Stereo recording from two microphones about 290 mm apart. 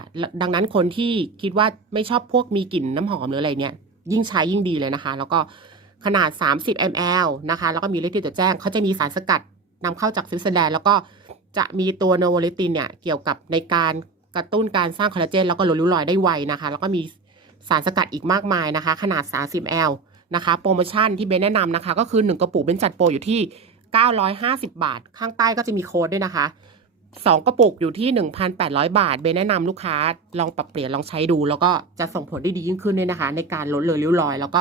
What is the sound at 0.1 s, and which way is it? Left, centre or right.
Speech, centre.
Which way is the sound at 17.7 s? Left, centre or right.
Centre.